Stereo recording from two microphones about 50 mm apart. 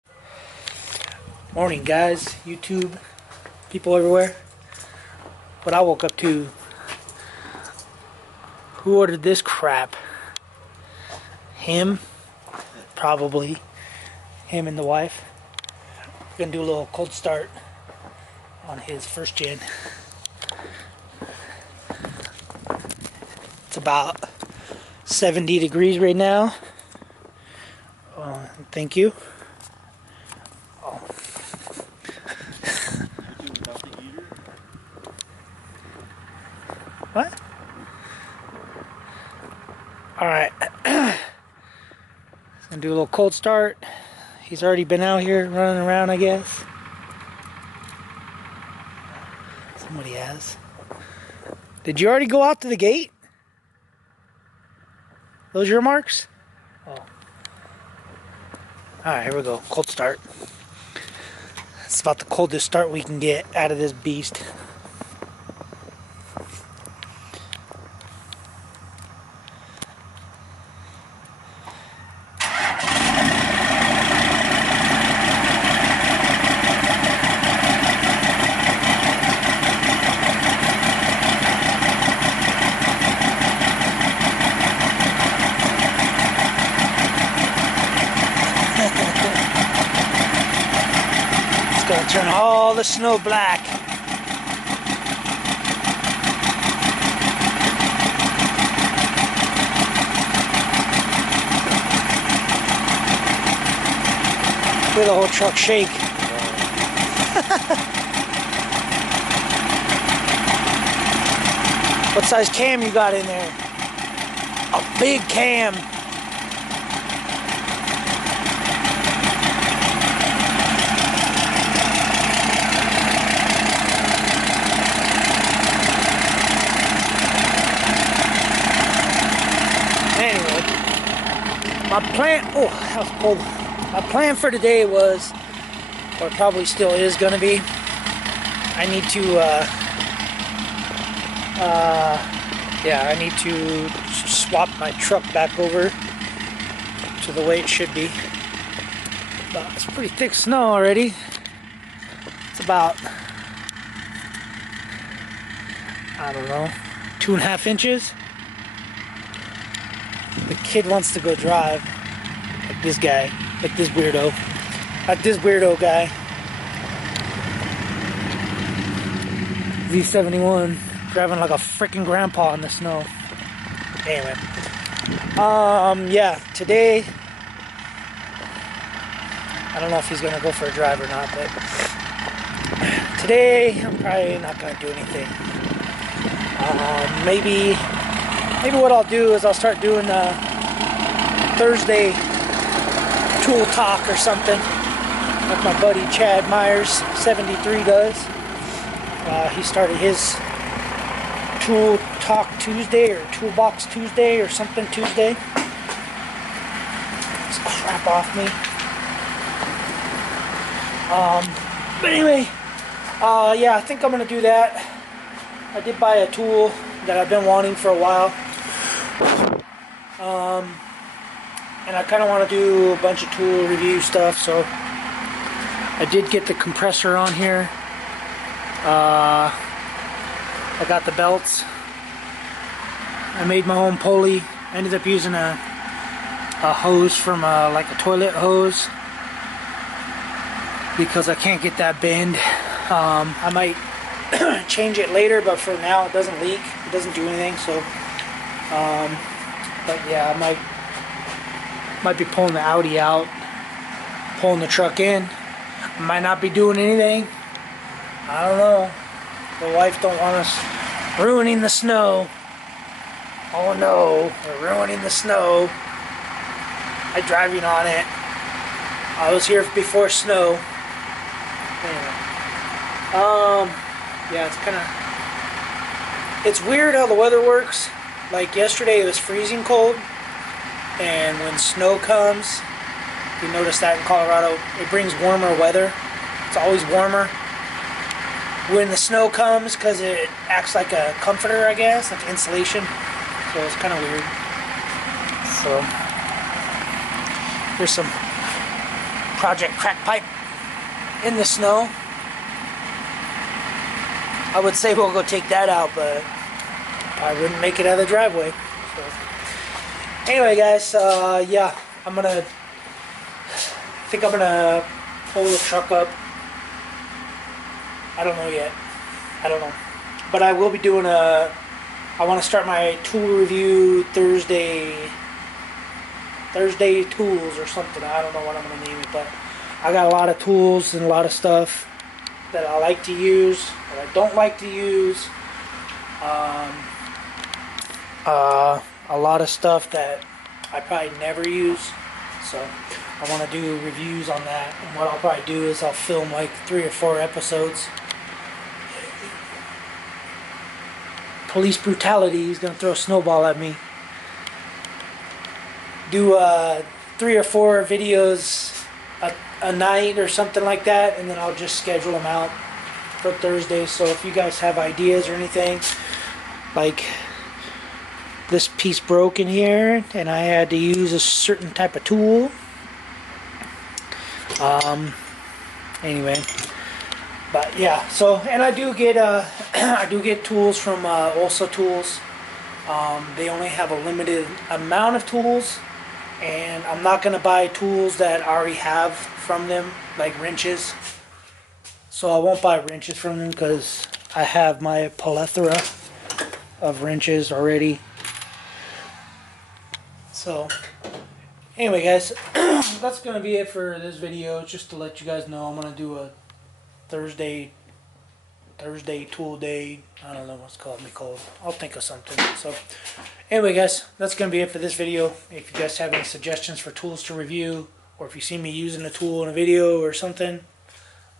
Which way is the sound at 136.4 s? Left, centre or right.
Centre.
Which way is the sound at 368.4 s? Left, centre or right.
Centre.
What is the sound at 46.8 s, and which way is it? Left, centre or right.
Vehicle, centre.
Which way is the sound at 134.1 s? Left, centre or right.
Centre.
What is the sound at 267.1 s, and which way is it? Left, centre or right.
Speech, centre.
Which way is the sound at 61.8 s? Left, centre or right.
Centre.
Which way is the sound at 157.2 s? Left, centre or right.
Centre.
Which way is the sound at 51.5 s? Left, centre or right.
Left.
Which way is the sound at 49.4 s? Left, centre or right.
Left.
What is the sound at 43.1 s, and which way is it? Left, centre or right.
Speech, left.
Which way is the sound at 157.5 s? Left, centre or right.
Left.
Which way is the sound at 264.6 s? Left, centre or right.
Centre.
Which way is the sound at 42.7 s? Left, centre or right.
Left.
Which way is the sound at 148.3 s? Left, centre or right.
Right.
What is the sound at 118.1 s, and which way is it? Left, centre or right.
Vehicle, centre.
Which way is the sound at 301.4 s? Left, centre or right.
Centre.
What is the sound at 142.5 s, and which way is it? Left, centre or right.
Vehicle, right.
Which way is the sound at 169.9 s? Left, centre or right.
Left.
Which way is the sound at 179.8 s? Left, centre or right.
Centre.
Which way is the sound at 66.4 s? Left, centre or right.
Centre.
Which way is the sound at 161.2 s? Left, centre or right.
Left.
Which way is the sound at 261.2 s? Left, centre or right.
Centre.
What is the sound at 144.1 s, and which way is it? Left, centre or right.
Speech, centre.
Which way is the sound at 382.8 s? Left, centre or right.
Centre.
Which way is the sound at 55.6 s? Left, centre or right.
Left.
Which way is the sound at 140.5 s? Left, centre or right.
Right.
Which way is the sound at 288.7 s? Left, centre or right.
Centre.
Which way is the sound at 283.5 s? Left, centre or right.
Centre.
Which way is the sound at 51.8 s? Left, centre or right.
Left.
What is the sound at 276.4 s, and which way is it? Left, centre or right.
Speech, centre.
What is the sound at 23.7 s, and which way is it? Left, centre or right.
Speech, centre.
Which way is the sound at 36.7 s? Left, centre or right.
Left.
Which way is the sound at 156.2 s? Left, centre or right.
Centre.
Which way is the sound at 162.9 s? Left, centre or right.
Left.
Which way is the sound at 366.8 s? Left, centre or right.
Centre.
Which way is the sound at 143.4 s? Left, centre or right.
Right.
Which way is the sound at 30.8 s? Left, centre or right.
Left.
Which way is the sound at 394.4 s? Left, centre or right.
Left.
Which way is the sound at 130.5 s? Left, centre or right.
Right.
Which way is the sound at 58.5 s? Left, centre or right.
Left.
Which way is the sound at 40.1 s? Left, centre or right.
Left.